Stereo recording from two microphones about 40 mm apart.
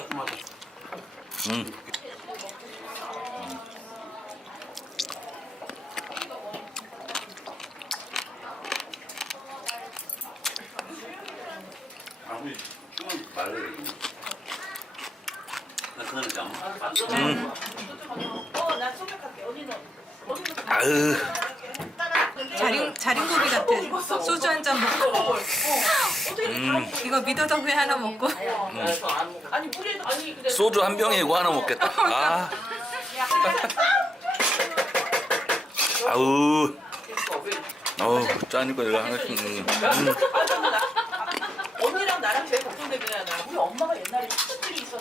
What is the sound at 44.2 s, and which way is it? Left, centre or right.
Cutlery, centre.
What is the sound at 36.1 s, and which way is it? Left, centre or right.
A man's voice, centre.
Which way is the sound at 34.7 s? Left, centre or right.
Centre.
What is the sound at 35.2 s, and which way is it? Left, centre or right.
Dishes, left.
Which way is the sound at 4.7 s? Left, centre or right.
Centre.